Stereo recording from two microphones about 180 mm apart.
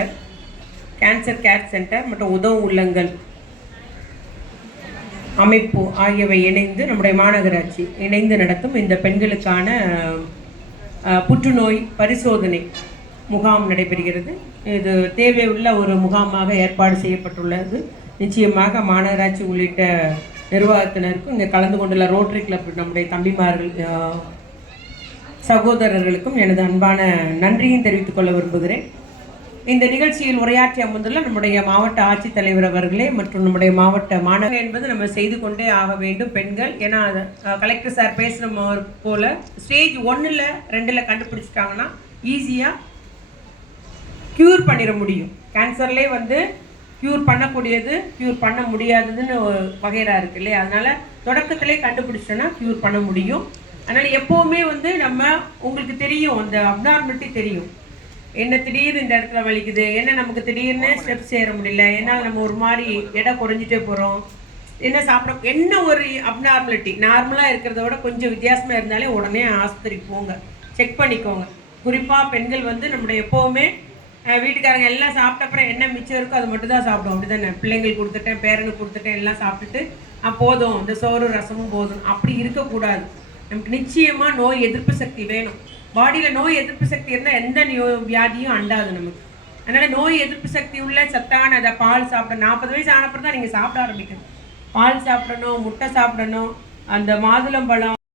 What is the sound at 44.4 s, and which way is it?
A woman's voice, 40° right (ahead or behind).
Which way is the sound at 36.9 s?
45° right (ahead or behind).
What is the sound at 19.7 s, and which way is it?
A man's voice, 40° right (ahead or behind).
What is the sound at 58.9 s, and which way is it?
A woman's voice, 45° right (ahead or behind).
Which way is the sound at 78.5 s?
40° right (ahead or behind).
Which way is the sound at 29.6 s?
35° right (ahead or behind).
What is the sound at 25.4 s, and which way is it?
A man's voice, 35° right (ahead or behind).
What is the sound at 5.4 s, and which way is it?
Speech, 40° right (ahead or behind).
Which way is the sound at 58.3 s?
45° right (ahead or behind).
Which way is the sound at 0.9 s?
40° right (ahead or behind).